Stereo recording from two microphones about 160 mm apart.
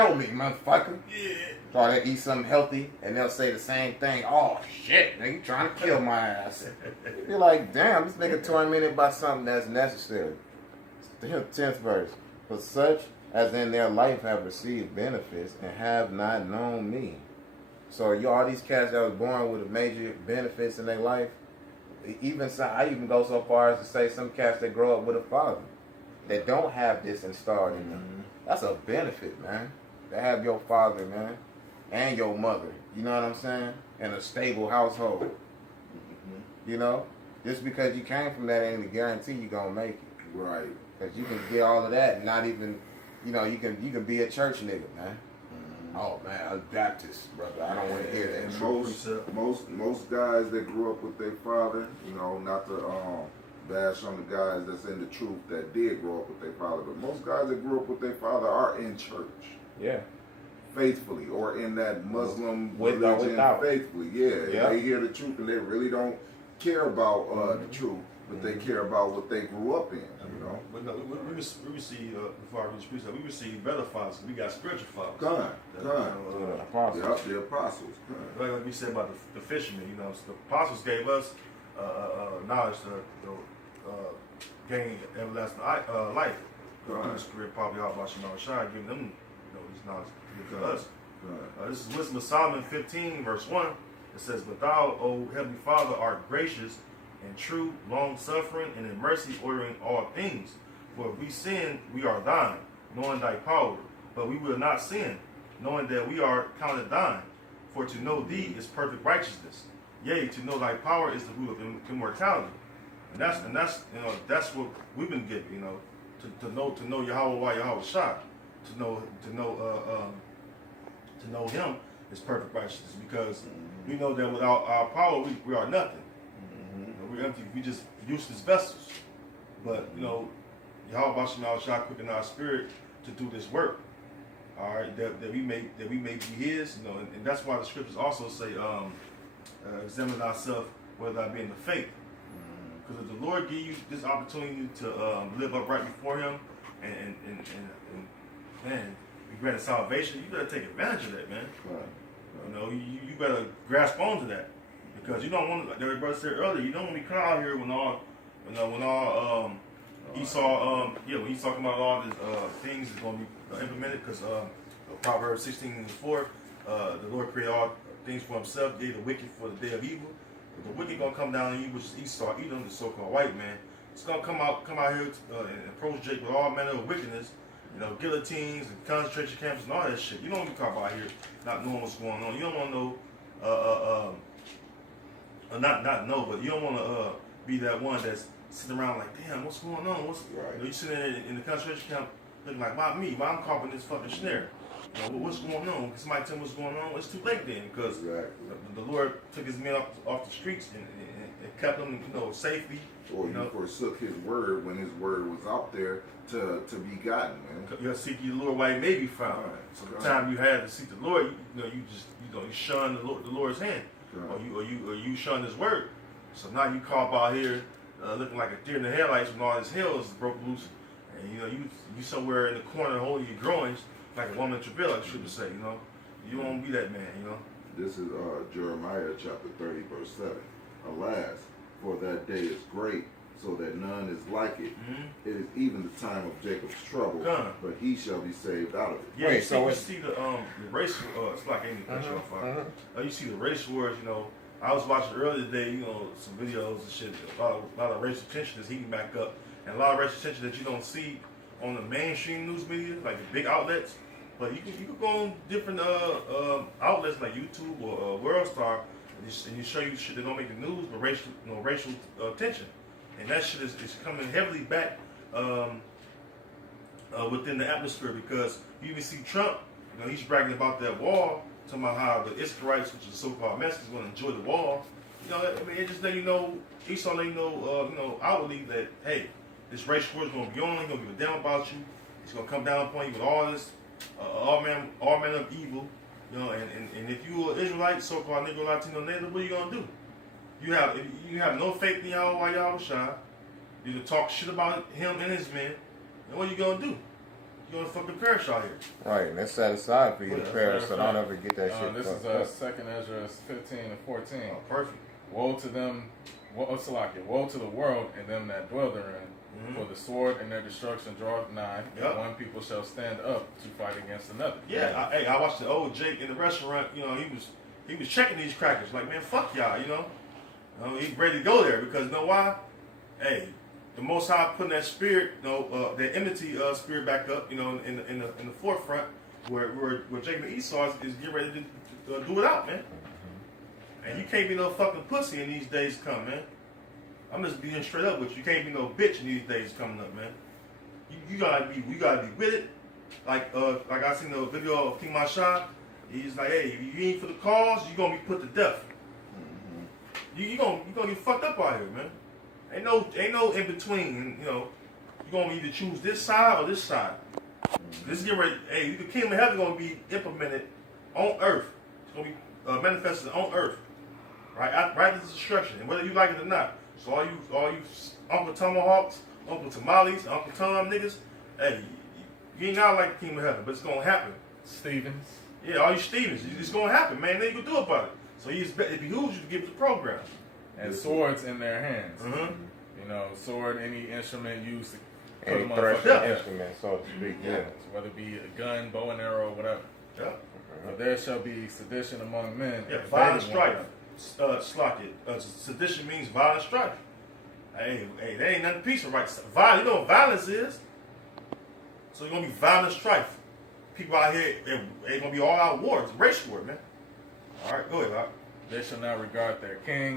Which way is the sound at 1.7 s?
20° right (ahead or behind).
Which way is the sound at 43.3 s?
20° right (ahead or behind).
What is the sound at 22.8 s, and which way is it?
Speech, 15° right (ahead or behind).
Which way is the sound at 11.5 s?
20° right (ahead or behind).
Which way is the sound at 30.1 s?
10° right (ahead or behind).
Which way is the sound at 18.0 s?
15° right (ahead or behind).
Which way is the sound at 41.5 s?
35° right (ahead or behind).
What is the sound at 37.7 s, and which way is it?
Speech, 10° right (ahead or behind).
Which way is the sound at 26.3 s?
15° right (ahead or behind).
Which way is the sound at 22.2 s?
10° right (ahead or behind).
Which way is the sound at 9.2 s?
15° right (ahead or behind).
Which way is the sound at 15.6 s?
15° right (ahead or behind).